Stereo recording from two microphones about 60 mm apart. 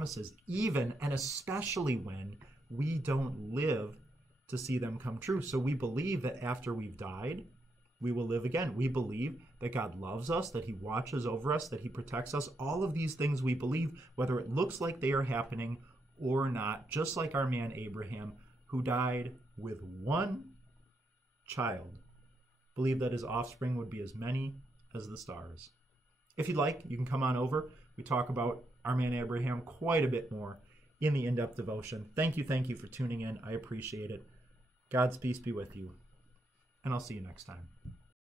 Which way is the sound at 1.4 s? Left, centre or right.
Right.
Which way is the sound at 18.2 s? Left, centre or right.
Right.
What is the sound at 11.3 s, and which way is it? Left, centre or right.
Speech, right.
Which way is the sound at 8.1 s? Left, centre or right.
Right.